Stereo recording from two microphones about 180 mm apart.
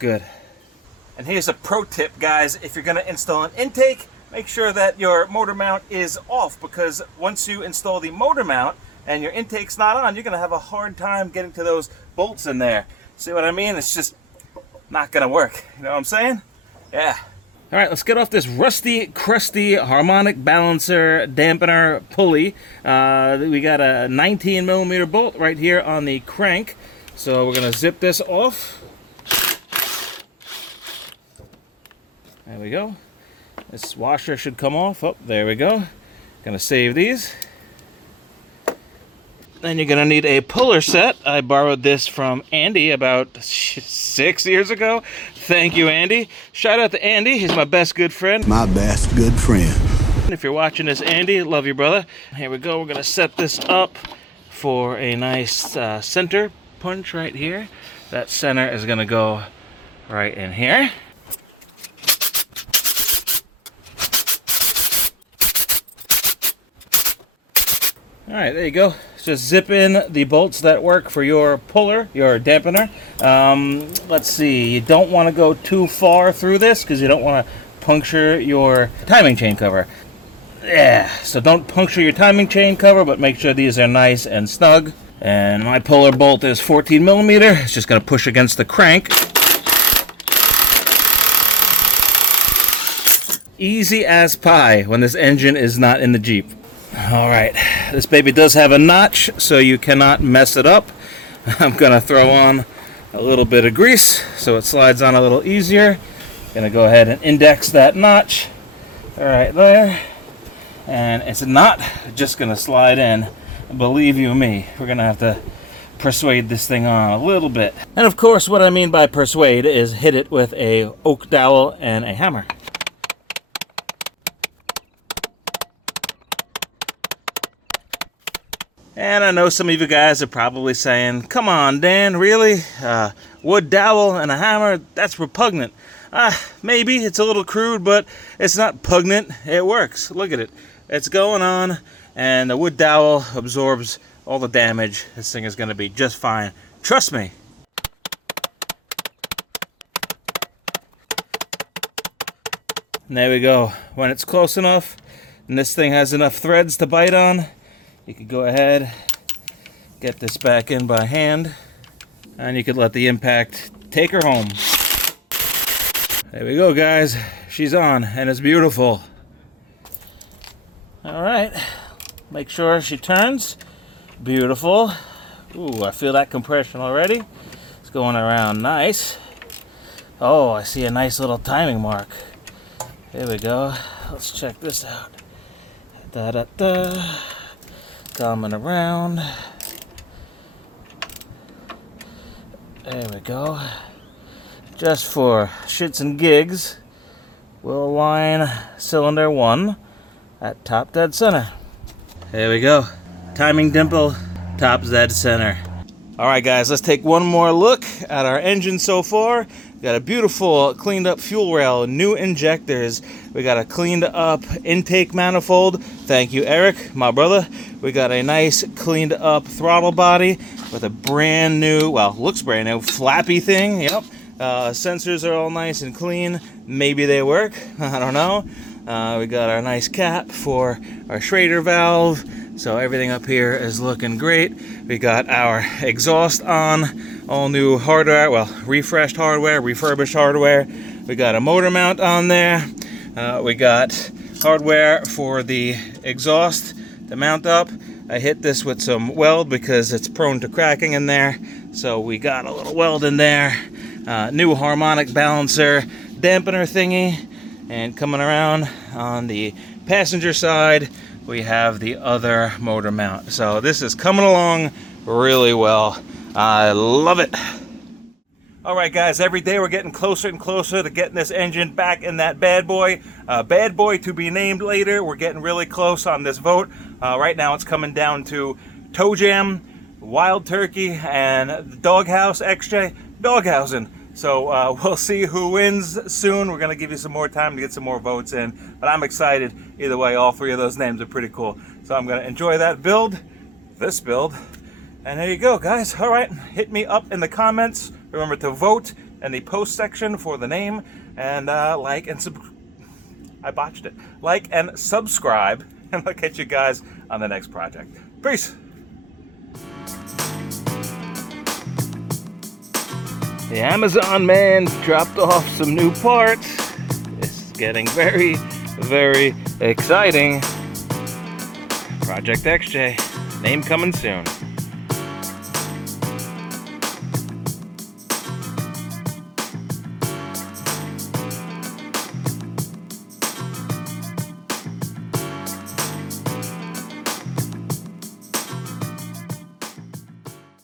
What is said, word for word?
Good. And here's a pro tip, guys. If you're going to install an intake, make sure that your motor mount is off, because once you install the motor mount and your intake's not on, you're going to have a hard time getting to those bolts in there. See what I mean? It's just not going to work. You know what I'm saying? Yeah. All right, let's get off this rusty, crusty harmonic balancer dampener pulley. Uh, we got a nineteen millimeter bolt right here on the crank. So we're going to zip this off. There we go. This washer should come off. Oh, there we go. Going to save these. Then you're going to need a puller set. I borrowed this from Andy about six years ago. Thank you, Andy. Shout out to Andy. He's my best good friend. My best good friend. If you're watching this, Andy, love you, brother. Here we go. We're going to set this up for a nice uh, center punch right here. That center is going to go right in here. All right, there you go. Just zip in the bolts that work for your puller, your dampener. Um, let's see, you don't want to go too far through this because you don't want to puncture your timing chain cover. Yeah, so don't puncture your timing chain cover, but make sure these are nice and snug. And my puller bolt is fourteen millimeter. It's just going to push against the crank. Easy as pie when this engine is not in the Jeep. All right, this baby does have a notch, so you cannot mess it up. I'm going to throw on a little bit of grease so it slides on a little easier. Going to go ahead and index that notch right there. And it's not just going to slide in. Believe you me, we're going to have to persuade this thing on a little bit. And of course, what I mean by persuade is hit it with a oak dowel and a hammer. And I know some of you guys are probably saying, come on, Dan, really? Uh, wood dowel and a hammer, that's repugnant. Uh, maybe it's a little crude, but it's not pugnant. It works. Look at it. It's going on, and the wood dowel absorbs all the damage. This thing is going to be just fine. Trust me. And there we go. When it's close enough, and this thing has enough threads to bite on, you could go ahead, get this back in by hand, and you could let the impact take her home. There we go, guys. She's on, and it's beautiful. All right, make sure she turns. Beautiful. Ooh, I feel that compression already. It's going around nice. Oh, I see a nice little timing mark. There we go. Let's check this out. Da da da. Coming around. There we go. Just for shits and gigs, we'll align cylinder one at top dead center. There we go. Timing dimple, top dead center. Alright guys, let's take one more look at our engine so far. We got a beautiful cleaned up fuel rail, new injectors. We got a cleaned up intake manifold. Thank you, Eric, my brother. We got a nice cleaned up throttle body with a brand new, well, looks brand new, flappy thing. Yep. Uh, sensors are all nice and clean. Maybe they work. I don't know. Uh, we got our nice cap for our Schrader valve. So everything up here is looking great. We got our exhaust on, all new hardware, well, refreshed hardware, refurbished hardware. We got a motor mount on there. Uh, we got hardware for the exhaust to mount up. I hit this with some weld because it's prone to cracking in there. So we got a little weld in there. Uh, new harmonic balancer dampener thingy. And coming around on the passenger side, we have the other motor mount. So this is coming along really well. I love it. All right, guys, every day we're getting closer and closer to getting this engine back in that bad boy. Uh, bad boy to be named later. We're getting really close on this vote. Uh, right now it's coming down to Toe Jam, Wild Turkey, and the Doghouse X J Doghausen. So uh, we'll see who wins soon. We're going to give you some more time to get some more votes in. But I'm excited. Either way, all three of those names are pretty cool. So I'm going to enjoy that build, this build. And there you go, guys. All right, hit me up in the comments. Remember to vote in the post section for the name. And uh, like and sub... I botched it. Like and subscribe. And I'll catch you guys on the next project. Peace. The Amazon man dropped off some new parts. It's getting very, very exciting. Project X J, name coming soon.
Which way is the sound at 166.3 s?
60° left (ahead or behind).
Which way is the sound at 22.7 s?
65° left (ahead or behind).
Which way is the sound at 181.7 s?
25° left (ahead or behind).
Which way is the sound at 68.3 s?
65° left (ahead or behind).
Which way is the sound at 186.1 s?
35° left (ahead or behind).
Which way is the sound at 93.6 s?
65° left (ahead or behind).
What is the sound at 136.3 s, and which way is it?
Speech, 15° left (ahead or behind).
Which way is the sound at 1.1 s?
20° right (ahead or behind).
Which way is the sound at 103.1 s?
55° left (ahead or behind).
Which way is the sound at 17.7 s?
60° left (ahead or behind).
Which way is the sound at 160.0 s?
55° left (ahead or behind).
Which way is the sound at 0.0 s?
60° left (ahead or behind).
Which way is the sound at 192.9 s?
25° left (ahead or behind).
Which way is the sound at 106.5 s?
60° left (ahead or behind).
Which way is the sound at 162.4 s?
55° left (ahead or behind).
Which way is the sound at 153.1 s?
45° left (ahead or behind).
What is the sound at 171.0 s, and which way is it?
Speech, 25° left (ahead or behind).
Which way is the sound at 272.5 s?
10° right (ahead or behind).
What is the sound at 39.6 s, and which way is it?
Speech, 10° left (ahead or behind).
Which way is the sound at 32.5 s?
55° left (ahead or behind).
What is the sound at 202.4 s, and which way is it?
Speech, 15° left (ahead or behind).